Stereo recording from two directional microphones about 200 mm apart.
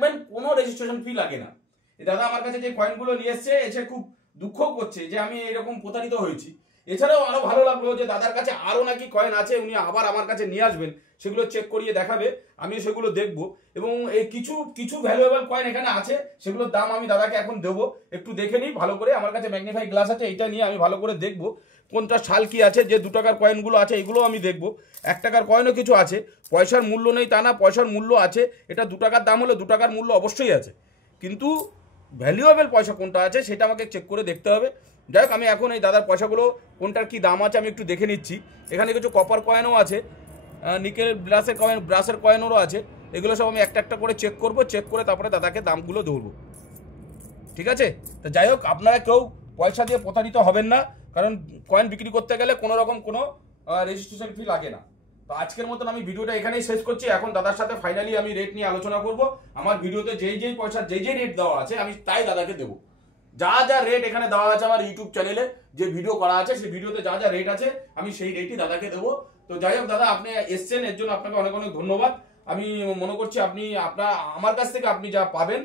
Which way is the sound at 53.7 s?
30° left (ahead or behind).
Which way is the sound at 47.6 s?
50° left (ahead or behind).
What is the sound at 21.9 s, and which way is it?
A man's voice, 40° left (ahead or behind).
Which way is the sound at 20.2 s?
30° left (ahead or behind).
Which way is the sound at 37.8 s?
50° left (ahead or behind).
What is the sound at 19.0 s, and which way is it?
A man's voice, 10° left (ahead or behind).